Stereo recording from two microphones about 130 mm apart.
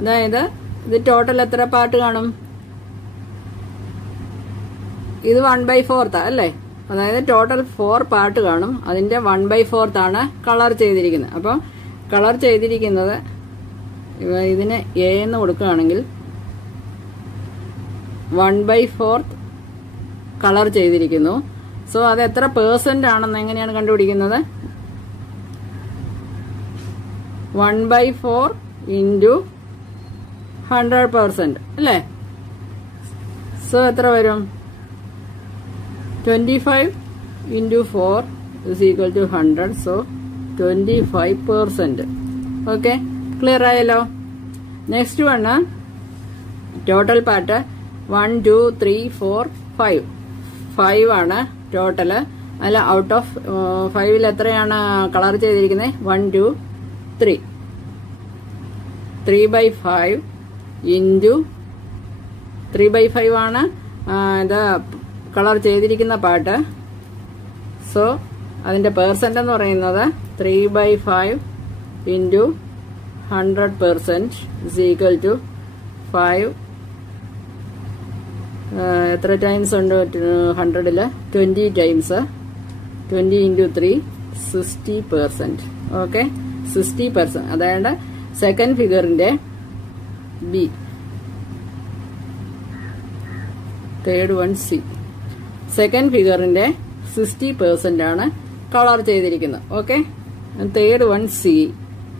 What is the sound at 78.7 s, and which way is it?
Speech, 35° left (ahead or behind).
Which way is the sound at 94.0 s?
35° left (ahead or behind).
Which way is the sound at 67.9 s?
30° left (ahead or behind).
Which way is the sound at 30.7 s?
35° left (ahead or behind).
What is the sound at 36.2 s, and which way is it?
A woman's voice, 30° left (ahead or behind).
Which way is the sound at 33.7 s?
30° left (ahead or behind).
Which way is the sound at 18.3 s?
35° left (ahead or behind).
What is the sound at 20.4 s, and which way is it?
A woman's voice, 35° left (ahead or behind).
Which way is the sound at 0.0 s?
35° left (ahead or behind).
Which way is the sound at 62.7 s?
35° left (ahead or behind).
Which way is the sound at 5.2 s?
30° left (ahead or behind).